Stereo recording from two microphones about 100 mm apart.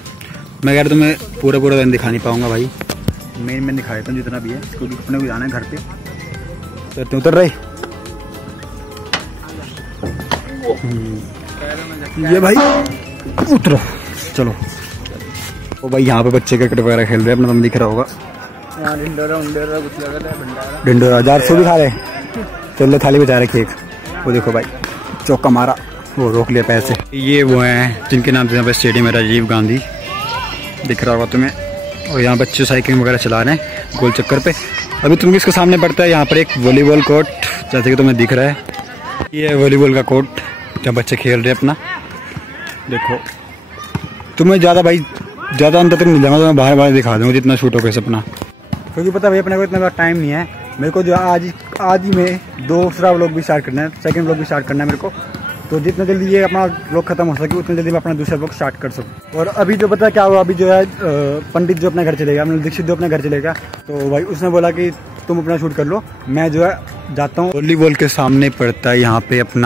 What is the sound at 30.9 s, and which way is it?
Speech, 10° left (ahead or behind).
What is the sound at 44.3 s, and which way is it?
Speech, 20° left (ahead or behind).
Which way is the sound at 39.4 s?
5° left (ahead or behind).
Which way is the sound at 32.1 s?
5° left (ahead or behind).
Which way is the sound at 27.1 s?
10° left (ahead or behind).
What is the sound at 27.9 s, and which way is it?
Speech, 20° left (ahead or behind).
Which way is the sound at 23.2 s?
25° left (ahead or behind).